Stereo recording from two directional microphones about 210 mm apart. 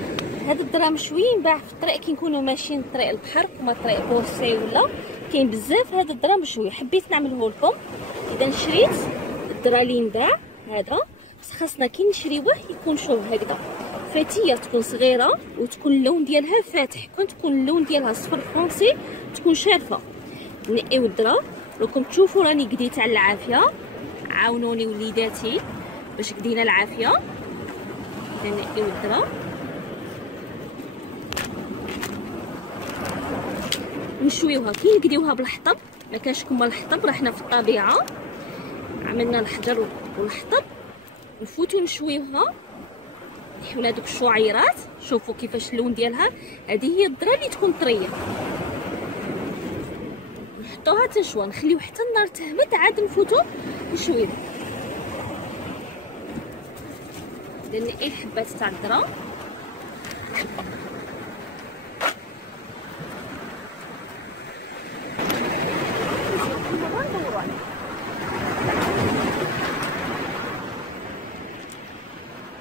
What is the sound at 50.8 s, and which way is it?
Speech, 50° left (ahead or behind).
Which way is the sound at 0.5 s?
35° left (ahead or behind).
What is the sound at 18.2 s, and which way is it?
Speech, 40° left (ahead or behind).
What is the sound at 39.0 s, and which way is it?
Speech, 45° left (ahead or behind).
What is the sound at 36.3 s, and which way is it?
Speech, 45° left (ahead or behind).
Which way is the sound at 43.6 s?
45° left (ahead or behind).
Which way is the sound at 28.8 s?
50° left (ahead or behind).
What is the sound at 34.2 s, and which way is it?
Speech, 45° left (ahead or behind).